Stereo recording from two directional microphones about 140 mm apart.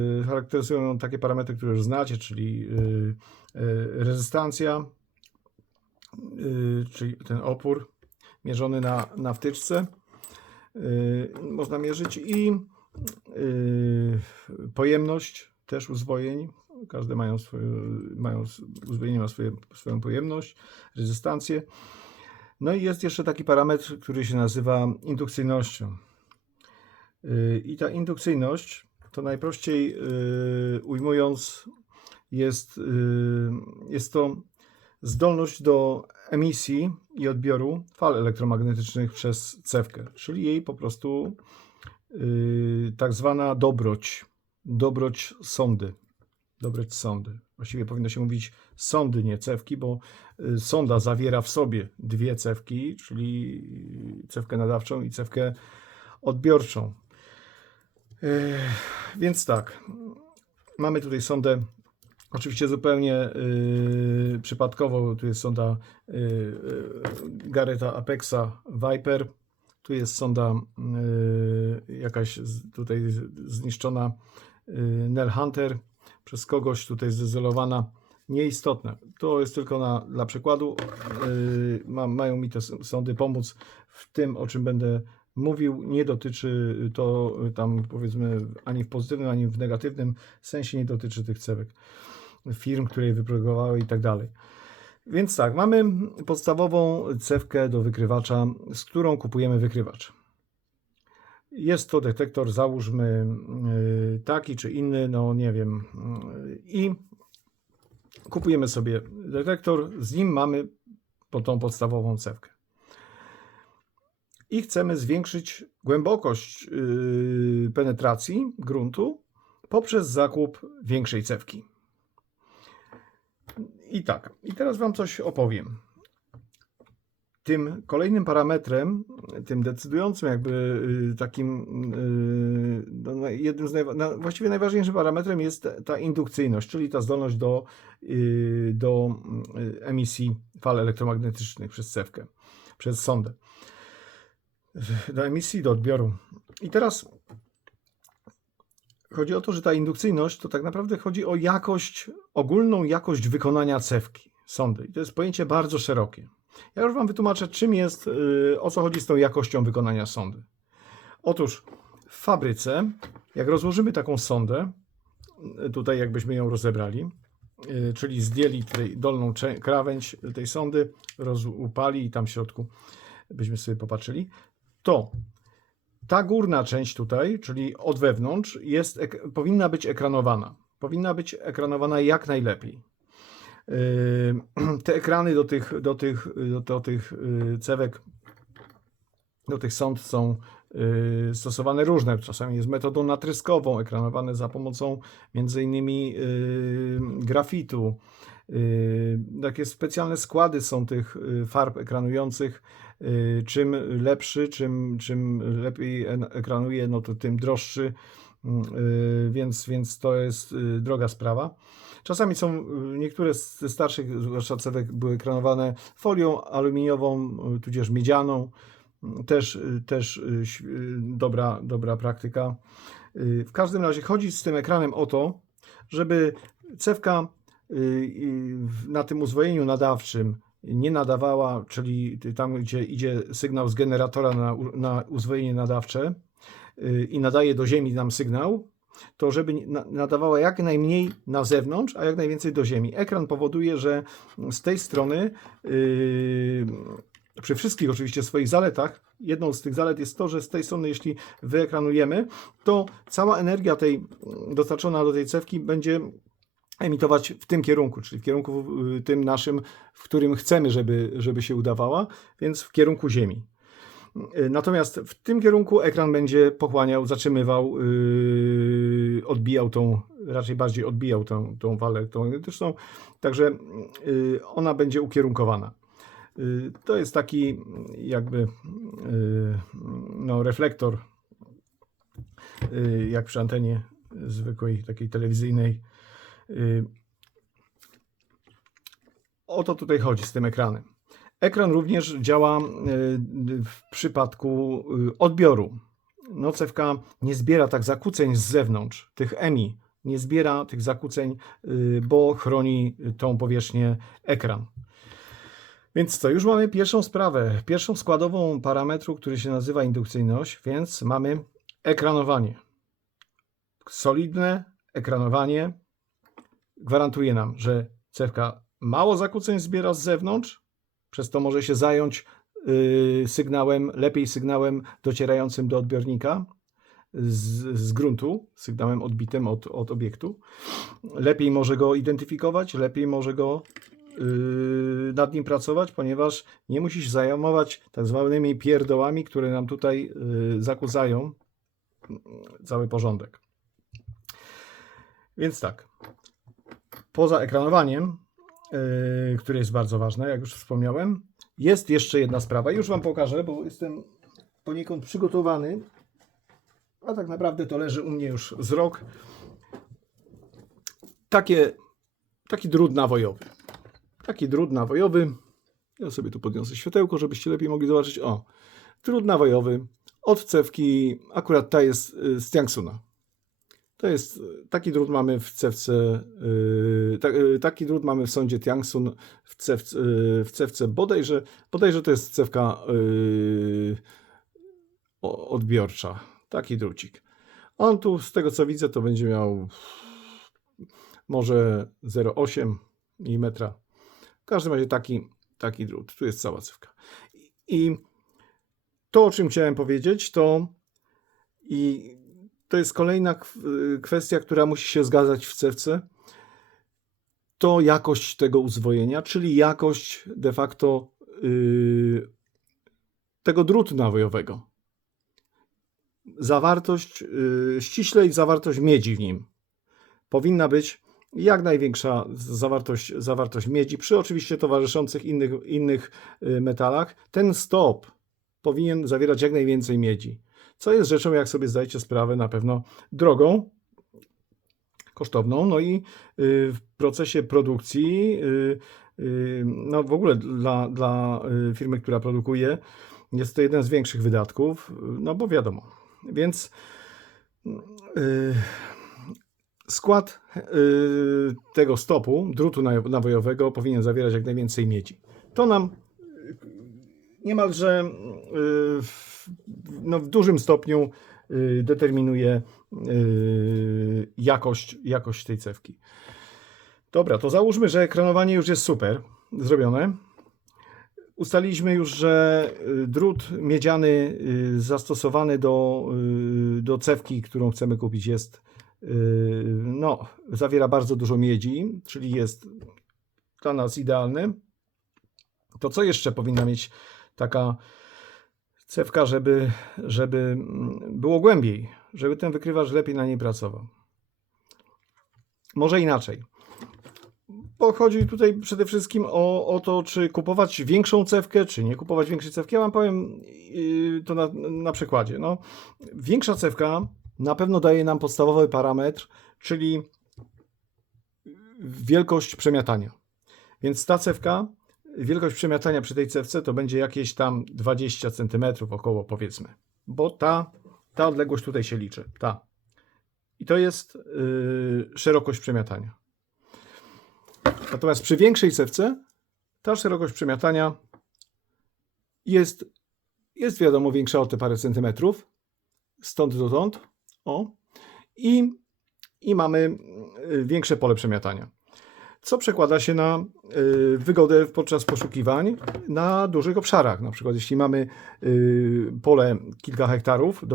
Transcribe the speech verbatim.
charakteryzują takie parametry, które już znacie, czyli rezystancja, czyli ten opór mierzony na, na wtyczce można mierzyć, i pojemność też uzwojeń. Każde mają swoje, mają, uzwojenie ma swoje, swoją pojemność, rezystancję. No i jest jeszcze taki parametr, który się nazywa indukcyjnością. I ta indukcyjność, to najprościej ujmując, jest, jest to zdolność do emisji i odbioru fal elektromagnetycznych przez cewkę, czyli jej po prostu tak zwana dobroć, dobroć sondy. Dobroć sondy. Właściwie powinno się mówić sondy, nie cewki, bo sonda zawiera w sobie dwie cewki, czyli cewkę nadawczą i cewkę odbiorczą. Więc tak, mamy tutaj sondę, oczywiście zupełnie yy, przypadkowo, tu jest sonda yy, Garretta Apexa Viper, tu jest sonda yy, jakaś tutaj zniszczona yy, Nell Hunter, przez kogoś tutaj zdezelowana, nieistotne. To jest tylko na, dla przykładu. Yy, ma, mają mi te sondy pomóc w tym, o czym będę mówił. Nie dotyczy to tam, powiedzmy, ani w pozytywnym, ani w negatywnym sensie, nie dotyczy tych cewek, firm, które je wyprodukowały i tak dalej. Więc tak, mamy podstawową cewkę do wykrywacza, z którą kupujemy wykrywacz. Jest to detektor, załóżmy taki czy inny, no nie wiem, i kupujemy sobie detektor, z nim mamy tą podstawową cewkę. I chcemy zwiększyć głębokość penetracji gruntu poprzez zakup większej cewki. I tak, i teraz Wam coś opowiem. Tym kolejnym parametrem, tym decydującym, jakby takim, no, jednym z najwa- no, właściwie najważniejszym parametrem jest ta indukcyjność, czyli ta zdolność do, do emisji fal elektromagnetycznych przez cewkę, przez sondę. Do emisji, do odbioru. I teraz chodzi o to, że ta indukcyjność to tak naprawdę chodzi o jakość, ogólną jakość wykonania cewki, sondy. I to jest pojęcie bardzo szerokie. Ja już Wam wytłumaczę, czym jest, o co chodzi z tą jakością wykonania sondy. Otóż w fabryce, jak rozłożymy taką sondę, tutaj jakbyśmy ją rozebrali, czyli zdjęli tutaj dolną krawędź tej sondy, rozupali i tam w środku byśmy sobie popatrzyli, to ta górna część tutaj, czyli od wewnątrz, jest, powinna być ekranowana. Powinna być ekranowana jak najlepiej. Te ekrany do tych, do tych, do, do tych cewek, do tych sond są stosowane różne. Czasami jest metodą natryskową, ekranowane za pomocą między innymi grafitu. Takie specjalne składy są tych farb ekranujących. Czym lepszy, czym, czym lepiej ekranuje, no to tym droższy, więc, więc to jest droga sprawa. Czasami są niektóre ze starszych cewek były ekranowane folią aluminiową, tudzież miedzianą. Też, też dobra, dobra praktyka. W każdym razie chodzi z tym ekranem o to, żeby cewka na tym uzwojeniu nadawczym nie nadawała, czyli tam, gdzie idzie sygnał z generatora na, na uzwojenie nadawcze i nadaje do ziemi nam sygnał, to żeby nadawała jak najmniej na zewnątrz, a jak najwięcej do ziemi. Ekran powoduje, że z tej strony, yy, przy wszystkich oczywiście swoich zaletach, jedną z tych zalet jest to, że z tej strony, jeśli wyekranujemy, to cała energia tej dostarczona do tej cewki będzie emitować w tym kierunku, czyli w kierunku tym naszym, w którym chcemy, żeby, żeby się udawała, więc w kierunku ziemi. Natomiast w tym kierunku ekran będzie pochłaniał, zatrzymywał, yy, odbijał tą, raczej bardziej odbijał tą, tą falę elektromagnetyczną, także yy, ona będzie ukierunkowana. Yy, to jest taki jakby yy, no, reflektor, yy, jak przy antenie zwykłej, takiej telewizyjnej. Yy, O to tutaj chodzi z tym ekranem. Ekran również działa w przypadku odbioru. Nocewka nie zbiera tak zakłóceń z zewnątrz, tych E M I, nie zbiera tych zakłóceń, bo chroni tą powierzchnię ekran. Więc co, już mamy pierwszą sprawę, pierwszą składową parametru, który się nazywa indukcyjność, więc mamy ekranowanie. Solidne ekranowanie gwarantuje nam, że cewka mało zakłóceń zbiera z zewnątrz, przez to może się zająć yy, sygnałem, lepiej sygnałem docierającym do odbiornika z, z gruntu, sygnałem odbitym od, od obiektu. Lepiej może go identyfikować, lepiej może go yy, nad nim pracować, ponieważ nie musi się zajmować tak zwanymi pierdołami, które nam tutaj yy, zakłócają cały porządek. Więc tak, poza ekranowaniem, yy, które jest bardzo ważne, jak już wspomniałem, jest jeszcze jedna sprawa. Już Wam pokażę, bo jestem poniekąd przygotowany, a tak naprawdę to leży u mnie już z rok. Takie, taki drut nawojowy. Taki drut nawojowy. Ja sobie tu podniosę światełko, żebyście lepiej mogli zobaczyć. O, drut nawojowy od cewki, akurat ta jest z Tiangsuna. To jest, taki drut mamy w cewce, yy, ta, yy, taki drut mamy w sondzie Tiangsun w cewce, yy, w cewce bodajże, bodajże to jest cewka yy, odbiorcza. Taki drucik. On tu, z tego co widzę, to będzie miał może zero przecinek osiem milimetra. W każdym razie taki, taki drut. Tu jest cała cewka. I to, o czym chciałem powiedzieć, to i to jest kolejna kwestia, która musi się zgadzać w cewce, to jakość tego uzwojenia, czyli jakość de facto yy, tego drutu nawojowego. Zawartość, yy, ściślej zawartość miedzi w nim. Powinna być jak największa zawartość, zawartość miedzi, przy oczywiście towarzyszących innych, innych metalach. Ten stop powinien zawierać jak najwięcej miedzi. Co jest rzeczą, jak sobie zdajecie sprawę, na pewno drogą, kosztowną, no i w procesie produkcji, no w ogóle dla, dla firmy, która produkuje, jest to jeden z większych wydatków, no bo wiadomo. Więc skład tego stopu, drutu nawojowego, powinien zawierać jak najwięcej miedzi. To nam niemalże no, w dużym stopniu determinuje jakość, jakość tej cewki. Dobra, to załóżmy, że ekranowanie już jest super zrobione. Ustaliliśmy już, że drut miedziany zastosowany do, do cewki, którą chcemy kupić, jest, no, zawiera bardzo dużo miedzi, czyli jest dla nas idealny. To co jeszcze powinna mieć taka cewka, żeby, żeby było głębiej, żeby ten wykrywacz lepiej na niej pracował? Może inaczej. Bo chodzi tutaj przede wszystkim o, o to, czy kupować większą cewkę, czy nie kupować większej cewki. Ja wam powiem yy, to na, na przykładzie. No, większa cewka na pewno daje nam podstawowy parametr, czyli wielkość przemiatania. Więc ta cewka, wielkość przemiatania przy tej cewce to będzie jakieś tam dwadzieścia centymetrów około, powiedzmy. Bo ta, ta odległość tutaj się liczy. Ta. I to jest yy, szerokość przemiatania. Natomiast przy większej cewce ta szerokość przemiatania jest, jest wiadomo większa o te parę centymetrów. Stąd dotąd. O. I, i mamy większe pole przemiatania. Co przekłada się na y, wygodę podczas poszukiwań na dużych obszarach. Na przykład jeśli mamy y, pole kilka hektarów, do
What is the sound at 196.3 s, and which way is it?
Mantra, 30° right (ahead or behind).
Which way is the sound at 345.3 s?
15° right (ahead or behind).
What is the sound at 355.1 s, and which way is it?
Speech, 15° right (ahead or behind).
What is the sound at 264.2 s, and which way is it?
Speech, 10° right (ahead or behind).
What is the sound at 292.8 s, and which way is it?
Speech, 15° right (ahead or behind).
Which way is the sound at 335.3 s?
15° right (ahead or behind).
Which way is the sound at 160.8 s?
15° right (ahead or behind).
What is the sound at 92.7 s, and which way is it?
Speech, 20° right (ahead or behind).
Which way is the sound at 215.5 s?
25° right (ahead or behind).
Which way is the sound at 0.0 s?
15° right (ahead or behind).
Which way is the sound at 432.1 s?
20° right (ahead or behind).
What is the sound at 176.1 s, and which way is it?
Speech, 20° right (ahead or behind).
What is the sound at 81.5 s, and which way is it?
Speech, 15° right (ahead or behind).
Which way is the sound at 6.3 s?
20° right (ahead or behind).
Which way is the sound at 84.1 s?
5° left (ahead or behind).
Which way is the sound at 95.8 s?
30° right (ahead or behind).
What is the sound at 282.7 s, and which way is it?
Speech, 15° right (ahead or behind).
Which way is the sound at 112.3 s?
20° right (ahead or behind).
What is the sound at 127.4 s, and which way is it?
Speech, 15° right (ahead or behind).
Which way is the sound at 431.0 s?
10° right (ahead or behind).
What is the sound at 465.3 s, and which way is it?
Speech, 5° right (ahead or behind).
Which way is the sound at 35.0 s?
10° right (ahead or behind).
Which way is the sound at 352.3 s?
10° right (ahead or behind).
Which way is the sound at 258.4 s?
35° right (ahead or behind).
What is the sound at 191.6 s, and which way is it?
Speech, 15° right (ahead or behind).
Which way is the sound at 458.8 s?
25° right (ahead or behind).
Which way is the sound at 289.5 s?
15° right (ahead or behind).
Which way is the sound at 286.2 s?
10° right (ahead or behind).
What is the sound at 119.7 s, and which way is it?
Speech, 10° right (ahead or behind).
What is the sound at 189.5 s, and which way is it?
Speech, 5° right (ahead or behind).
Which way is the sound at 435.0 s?
20° right (ahead or behind).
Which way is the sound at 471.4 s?
15° right (ahead or behind).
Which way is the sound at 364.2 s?
Centre (ahead or behind).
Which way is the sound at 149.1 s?
15° right (ahead or behind).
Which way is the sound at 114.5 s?
10° right (ahead or behind).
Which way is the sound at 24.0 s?
25° right (ahead or behind).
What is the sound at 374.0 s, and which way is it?
Speech, 10° right (ahead or behind).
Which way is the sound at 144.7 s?
15° right (ahead or behind).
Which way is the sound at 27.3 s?
15° right (ahead or behind).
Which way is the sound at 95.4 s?
20° right (ahead or behind).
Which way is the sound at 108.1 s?
20° right (ahead or behind).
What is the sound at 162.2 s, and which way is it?
Speech, 25° right (ahead or behind).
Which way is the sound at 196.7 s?
45° right (ahead or behind).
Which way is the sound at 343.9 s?
10° right (ahead or behind).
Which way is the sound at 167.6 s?
25° right (ahead or behind).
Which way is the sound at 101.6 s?
15° right (ahead or behind).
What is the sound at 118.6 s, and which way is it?
Speech, 20° right (ahead or behind).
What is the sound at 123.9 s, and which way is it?
Speech, 10° right (ahead or behind).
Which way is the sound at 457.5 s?
Centre (ahead or behind).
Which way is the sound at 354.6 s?
Centre (ahead or behind).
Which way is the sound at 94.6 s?
15° right (ahead or behind).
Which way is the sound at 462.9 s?
20° right (ahead or behind).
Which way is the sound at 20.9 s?
10° right (ahead or behind).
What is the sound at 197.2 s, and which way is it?
Speech, 30° right (ahead or behind).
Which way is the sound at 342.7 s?
10° right (ahead or behind).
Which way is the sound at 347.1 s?
5° right (ahead or behind).